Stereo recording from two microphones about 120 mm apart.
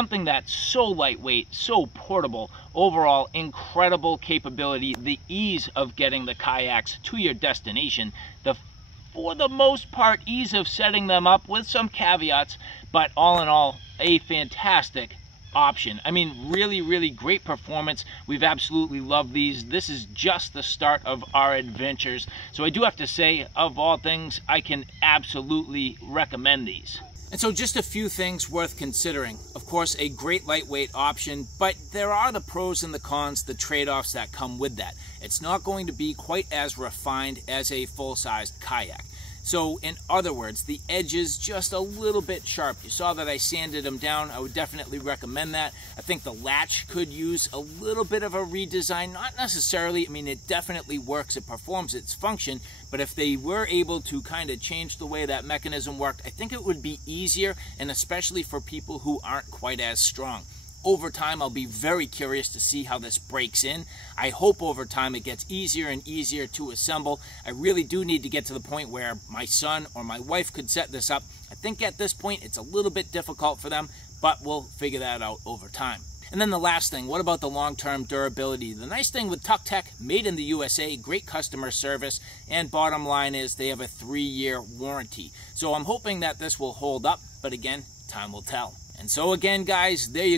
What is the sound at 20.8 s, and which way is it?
Speech, 50° left (ahead or behind).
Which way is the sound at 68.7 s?
10° left (ahead or behind).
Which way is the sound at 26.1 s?
55° left (ahead or behind).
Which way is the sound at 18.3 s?
50° left (ahead or behind).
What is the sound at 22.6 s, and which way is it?
Speech, 65° left (ahead or behind).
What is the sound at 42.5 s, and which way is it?
Speech, 10° left (ahead or behind).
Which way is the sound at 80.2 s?
10° left (ahead or behind).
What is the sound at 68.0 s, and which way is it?
Speech, 40° left (ahead or behind).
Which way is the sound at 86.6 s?
55° left (ahead or behind).